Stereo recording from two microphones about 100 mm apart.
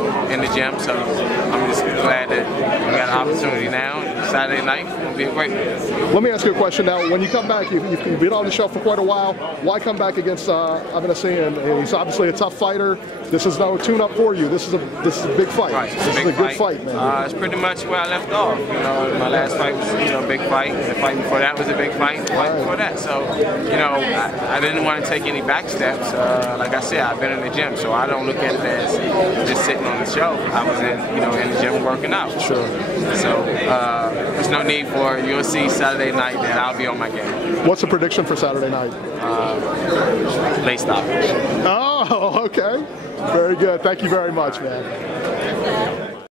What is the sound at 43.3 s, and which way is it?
A man's voice, 60° left (ahead or behind).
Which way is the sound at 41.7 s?
65° left (ahead or behind).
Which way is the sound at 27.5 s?
15° left (ahead or behind).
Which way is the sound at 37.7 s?
65° left (ahead or behind).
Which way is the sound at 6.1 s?
65° left (ahead or behind).